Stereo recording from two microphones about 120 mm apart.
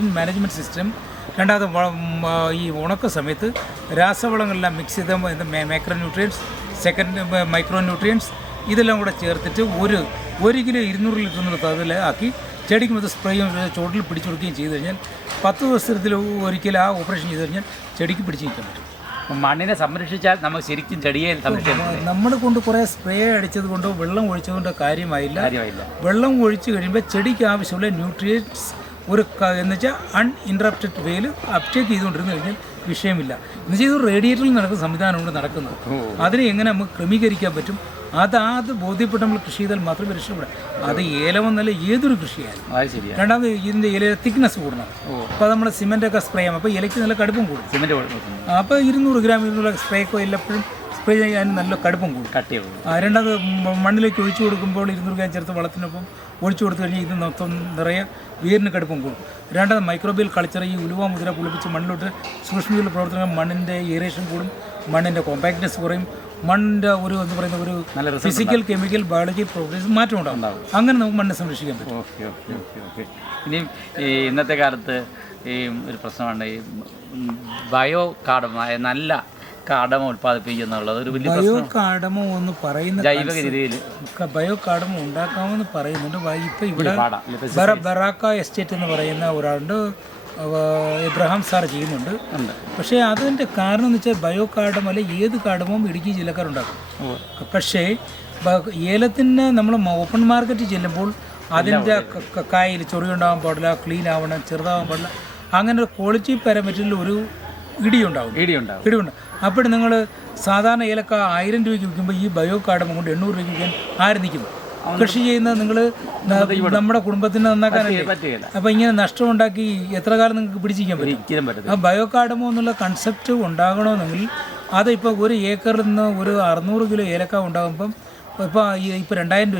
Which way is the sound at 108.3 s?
25° left (ahead or behind).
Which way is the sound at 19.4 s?
25° left (ahead or behind).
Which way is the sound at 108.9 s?
Centre (ahead or behind).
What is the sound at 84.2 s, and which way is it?
Speech, 5° right (ahead or behind).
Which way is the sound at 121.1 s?
25° left (ahead or behind).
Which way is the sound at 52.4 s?
25° left (ahead or behind).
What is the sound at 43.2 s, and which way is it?
Speech, centre (ahead or behind).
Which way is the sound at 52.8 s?
Centre (ahead or behind).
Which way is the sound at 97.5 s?
Centre (ahead or behind).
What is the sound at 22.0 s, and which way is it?
Speech, 30° right (ahead or behind).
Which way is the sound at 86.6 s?
5° right (ahead or behind).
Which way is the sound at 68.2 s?
Centre (ahead or behind).